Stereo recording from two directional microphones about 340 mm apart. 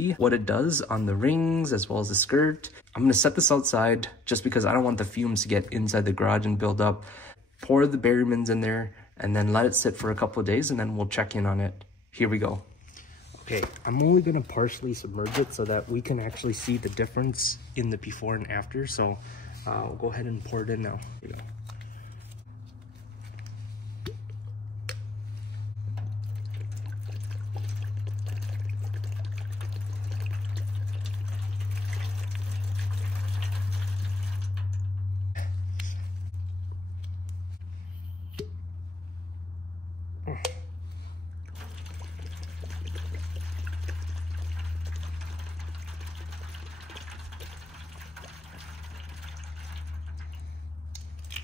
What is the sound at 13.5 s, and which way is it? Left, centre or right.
Speech, left.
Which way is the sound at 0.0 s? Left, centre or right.
Centre.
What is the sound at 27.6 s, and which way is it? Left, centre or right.
Water, centre.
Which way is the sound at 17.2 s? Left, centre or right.
Left.